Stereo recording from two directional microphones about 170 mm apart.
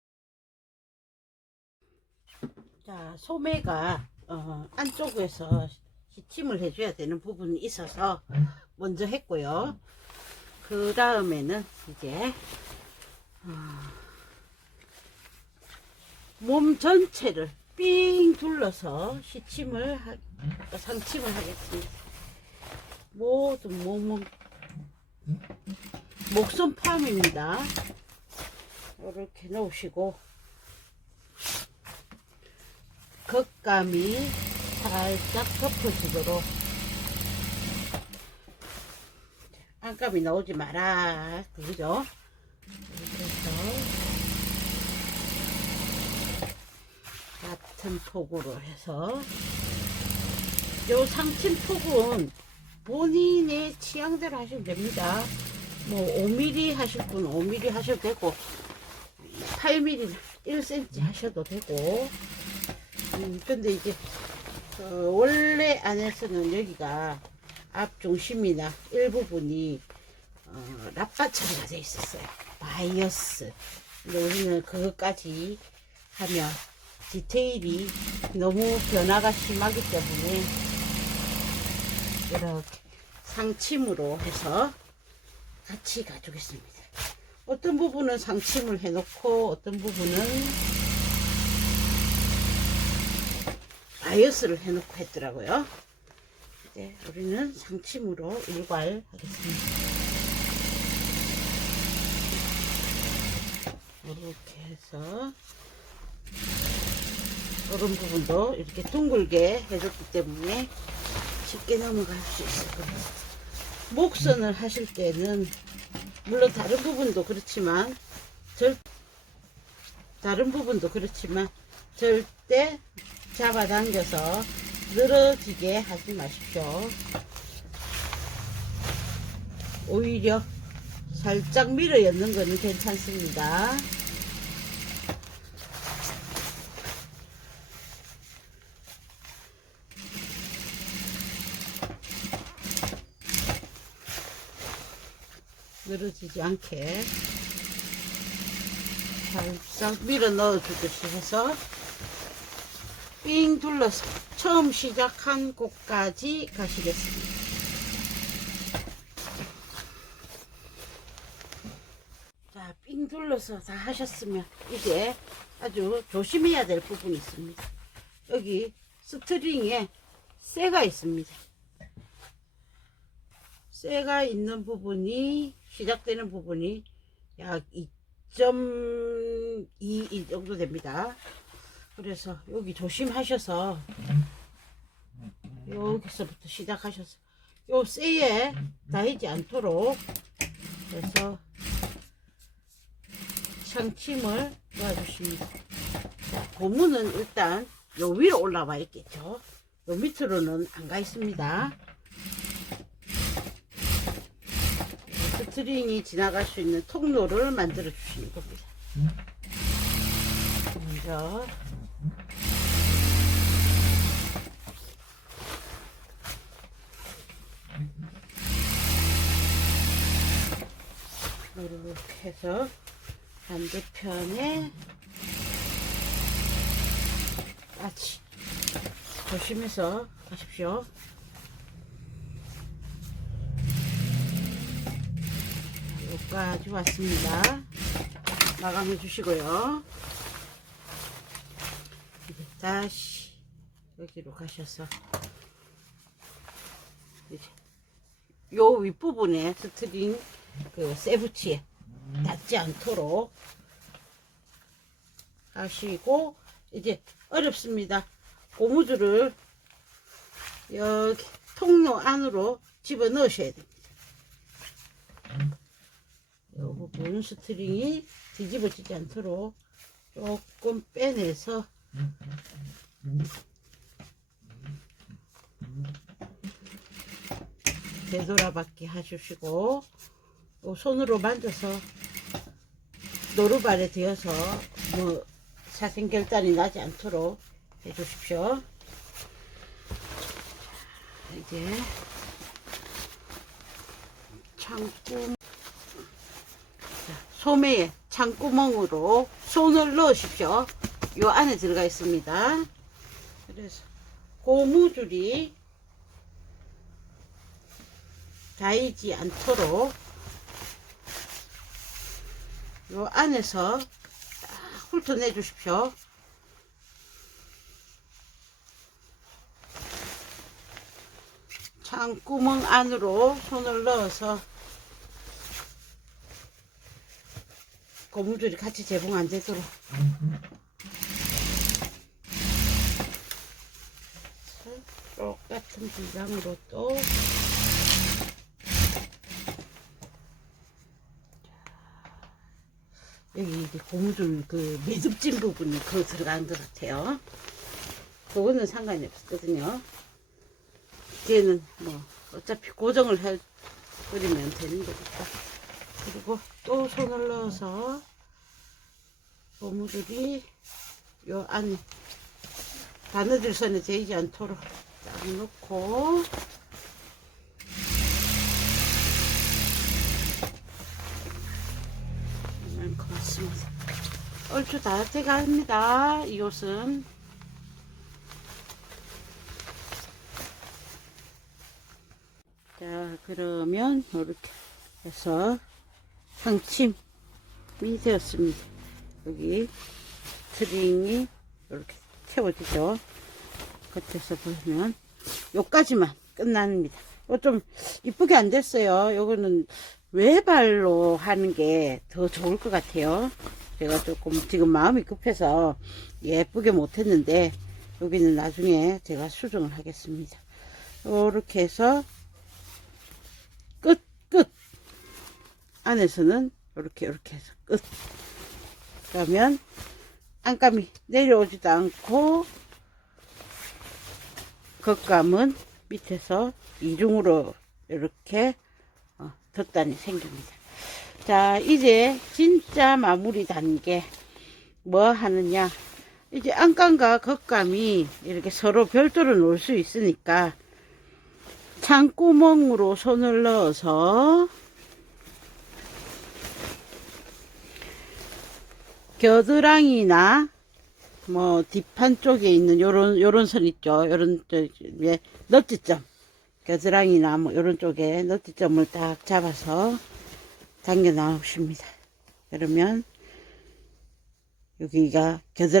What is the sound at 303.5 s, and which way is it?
Vehicle, 20° right (ahead or behind).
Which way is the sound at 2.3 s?
5° right (ahead or behind).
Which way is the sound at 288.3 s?
15° right (ahead or behind).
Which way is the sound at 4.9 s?
30° right (ahead or behind).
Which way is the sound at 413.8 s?
25° right (ahead or behind).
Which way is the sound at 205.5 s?
15° right (ahead or behind).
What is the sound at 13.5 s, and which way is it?
Speech, 10° right (ahead or behind).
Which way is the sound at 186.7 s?
20° right (ahead or behind).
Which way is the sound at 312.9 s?
20° right (ahead or behind).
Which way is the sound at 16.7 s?
15° right (ahead or behind).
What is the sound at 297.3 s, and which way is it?
Speech, 10° right (ahead or behind).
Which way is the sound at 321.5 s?
15° right (ahead or behind).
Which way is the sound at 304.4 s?
25° right (ahead or behind).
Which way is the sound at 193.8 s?
15° right (ahead or behind).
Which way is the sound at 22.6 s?
10° right (ahead or behind).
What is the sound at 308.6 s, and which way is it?
Speech, 20° right (ahead or behind).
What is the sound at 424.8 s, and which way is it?
Speech, 10° right (ahead or behind).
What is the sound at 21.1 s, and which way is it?
Speech, 15° right (ahead or behind).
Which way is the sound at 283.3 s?
20° right (ahead or behind).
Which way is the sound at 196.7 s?
15° right (ahead or behind).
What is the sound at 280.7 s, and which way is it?
Speech, 15° right (ahead or behind).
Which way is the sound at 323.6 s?
25° right (ahead or behind).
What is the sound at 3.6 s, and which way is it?
Speech, 25° right (ahead or behind).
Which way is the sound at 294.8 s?
Centre (ahead or behind).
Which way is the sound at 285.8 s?
15° right (ahead or behind).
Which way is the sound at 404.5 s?
20° right (ahead or behind).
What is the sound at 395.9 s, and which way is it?
Speech, 20° right (ahead or behind).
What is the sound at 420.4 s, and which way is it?
Speech, 20° right (ahead or behind).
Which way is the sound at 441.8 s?
10° right (ahead or behind).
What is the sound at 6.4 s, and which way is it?
Speech, 15° right (ahead or behind).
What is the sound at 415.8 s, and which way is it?
Speech, 20° right (ahead or behind).